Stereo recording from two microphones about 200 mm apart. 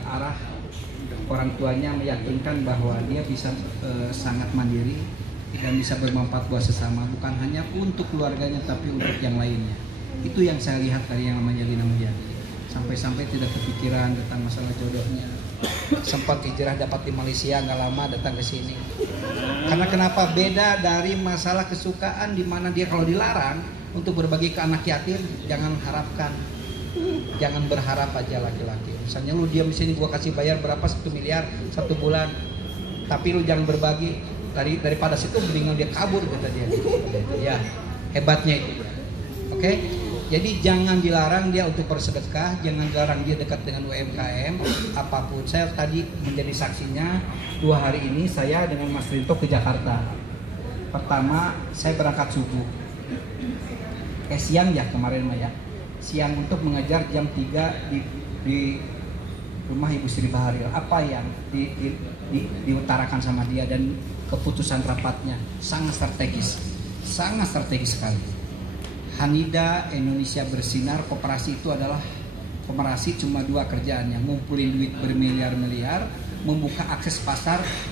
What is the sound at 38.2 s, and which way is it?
A man's voice, 45° right (ahead or behind).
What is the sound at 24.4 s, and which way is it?
A man's voice, 45° right (ahead or behind).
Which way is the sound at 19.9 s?
40° right (ahead or behind).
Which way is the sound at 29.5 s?
45° right (ahead or behind).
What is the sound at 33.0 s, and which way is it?
A man's voice, 45° right (ahead or behind).